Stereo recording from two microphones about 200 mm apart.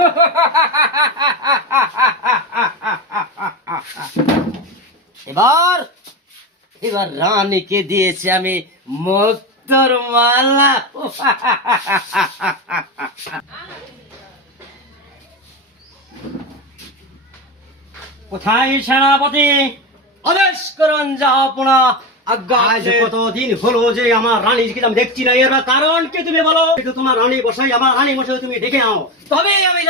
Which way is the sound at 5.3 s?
15° right (ahead or behind).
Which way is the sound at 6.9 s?
15° right (ahead or behind).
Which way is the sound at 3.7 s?
20° right (ahead or behind).